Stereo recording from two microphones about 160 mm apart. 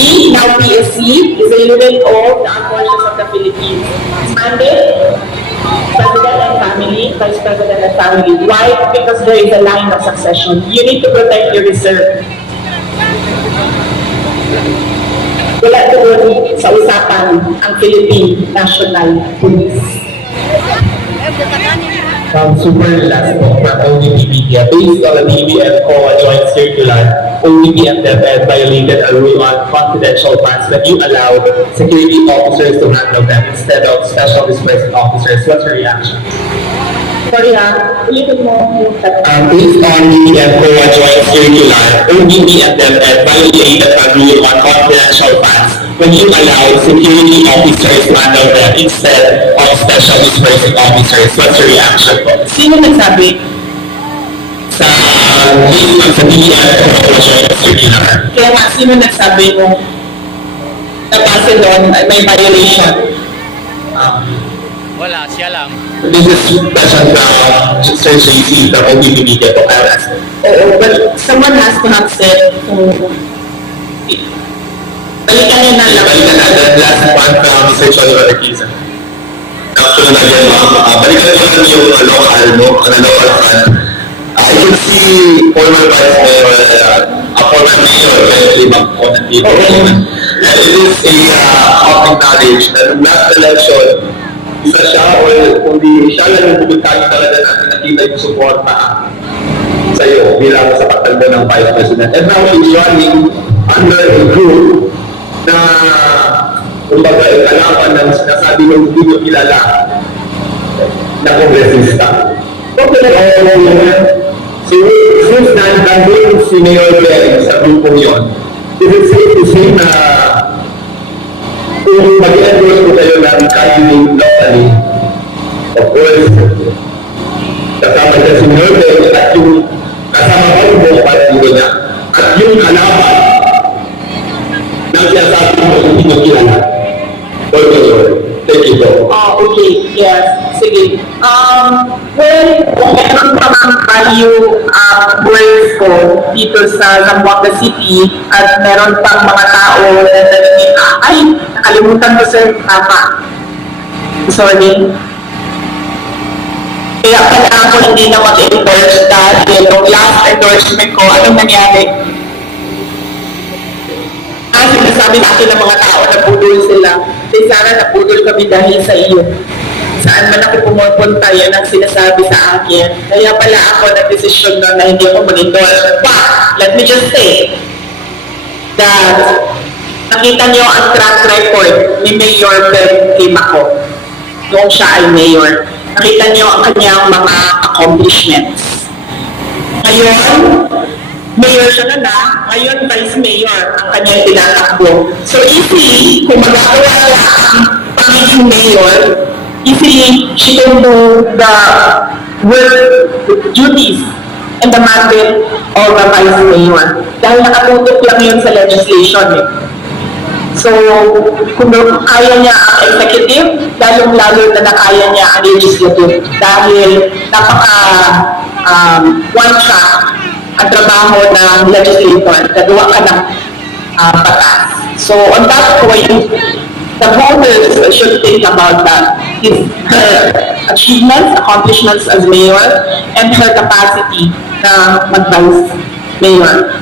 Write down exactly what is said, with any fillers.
E, now P S C, is a unit of the Armed Forces of the Philippines. Mandate, President and family, Vice President and family. Why? Because there is a line of succession. You need to protect your reserve. Wala doon sa usapan ang Philippine National Police. Um, super last po from O D P Media. Based on the D B M C O A joint circular, O D P and DepEd violated a rule on confidential funds that you allowed security officers to handle them instead of special dispersed officers. What's your reaction? Sorry ha, ulitin mo yung um, based on D B M C O A joint circular, O D P and DepEd violated a rule on confidential funds when you allowed security officers to handle them instead of special dispersing officers. What's your reaction po? Sino nagsabi? Sa based on sa D B M C O A joint circular. Kaya nga, sino nagsabi mo na base doon ay may violation? Um, Wala, siya lang. This is question from Sir J C from O D P Media po. Oo, but someone has to have said kung balikan nyo na lang. Balikan na lang. Last one from Mister Cholo Ortiz. Actually, na yan, balikan nyo lang yung local mo, ang local fan. I can see former vice mayor, a former mayor, actually, mag-comment dito. And it is a common knowledge that last election, isa siya o kundi siya lang yung bubutang talaga natin nakita yung suporta sa iyo bilang sa pagtalbo ng Vice President. And now he's running under a group na kumbaga ay kalaban ng sinasabi ng hindi mo kilala na kongresista. So, since nandun si Mayor Ben sa grupong yun, is it safe to say na kung mag-endorse ko kayo ng candidate locally, of course, kasama niya si Mayor Ben at yung kasama ko yung buong partido niya at yung kalaban ng sinasabi mo hindi mo kilala. Thank you po. Oh, okay. Yes. Sige. Um, well, meron pa mga value um, words ko dito sa Zamboanga City at meron pang mga tao na ay, nakalimutan ko sir, tama. Sorry. Kaya pala ako hindi na mag-endorse dahil yung last endorsement ko, anong nangyari? Ah, sinasabi natin ng mga tao na budol sila. Say, Sarah, napudol kami dahil sa iyo. Saan man ako pumupunta, yan ang sinasabi sa akin. Kaya pala ako nag-desisyon na, na hindi ako mag-endorse. But, let me just say that nakita niyo ang track record ni Mayor Ben Kimako noong siya ay mayor. Nakita niyo ang kanyang mga accomplishments. Ngayon, mayor siya na na, ngayon vice mayor ang kanyang tinatakbo. So easily, kung magagawa siya ang pagiging mayor, easily she can do the work duties and the mandate of the vice mayor. Dahil nakatutok lang yun sa legislation eh. So, kung kaya niya ang executive, lalong-lalo na nakaya niya ang legislative dahil napaka um, one-shot ang trabaho ng legislator, nagawa ka ng uh, batas. So, on that point, the voters should think about that. His, her achievements, accomplishments as mayor, and her capacity na mag-vice mayor.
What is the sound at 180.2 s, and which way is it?
A woman's voice, 40° left (ahead or behind).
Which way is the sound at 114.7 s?
55° right (ahead or behind).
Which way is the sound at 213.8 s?
25° left (ahead or behind).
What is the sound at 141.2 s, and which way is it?
Male singing, 30° right (ahead or behind).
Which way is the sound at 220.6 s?
30° left (ahead or behind).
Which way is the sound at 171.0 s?
65° left (ahead or behind).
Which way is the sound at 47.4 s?
35° right (ahead or behind).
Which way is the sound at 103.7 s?
65° right (ahead or behind).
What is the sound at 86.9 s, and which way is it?
A man's voice, 60° right (ahead or behind).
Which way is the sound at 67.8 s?
25° right (ahead or behind).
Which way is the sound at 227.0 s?
30° left (ahead or behind).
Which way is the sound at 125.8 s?
65° right (ahead or behind).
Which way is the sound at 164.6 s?
40° left (ahead or behind).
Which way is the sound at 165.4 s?
50° left (ahead or behind).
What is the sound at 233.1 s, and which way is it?
A man's voice, 45° left (ahead or behind).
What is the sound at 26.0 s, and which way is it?
Music, 55° right (ahead or behind).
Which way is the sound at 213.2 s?
40° left (ahead or behind).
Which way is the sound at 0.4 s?
60° right (ahead or behind).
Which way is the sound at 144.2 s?
15° right (ahead or behind).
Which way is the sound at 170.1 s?
70° left (ahead or behind).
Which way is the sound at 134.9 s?
45° right (ahead or behind).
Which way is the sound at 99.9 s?
60° right (ahead or behind).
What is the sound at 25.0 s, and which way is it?
A woman's voice, 60° right (ahead or behind).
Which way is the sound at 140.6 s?
25° right (ahead or behind).